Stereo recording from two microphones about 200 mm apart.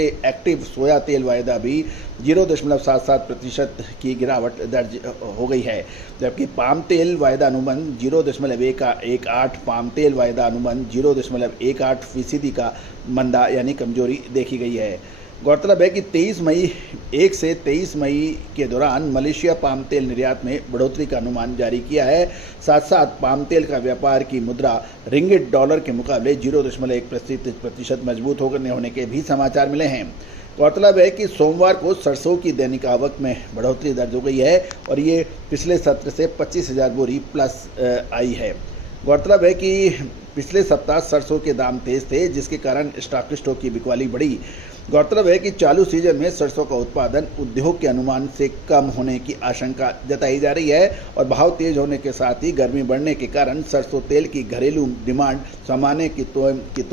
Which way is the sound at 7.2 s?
55° right (ahead or behind).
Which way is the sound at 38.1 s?
30° right (ahead or behind).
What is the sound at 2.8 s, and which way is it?
A man's voice, 55° right (ahead or behind).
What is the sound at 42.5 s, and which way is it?
A man's voice, 55° right (ahead or behind).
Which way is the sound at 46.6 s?
55° right (ahead or behind).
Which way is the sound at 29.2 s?
55° right (ahead or behind).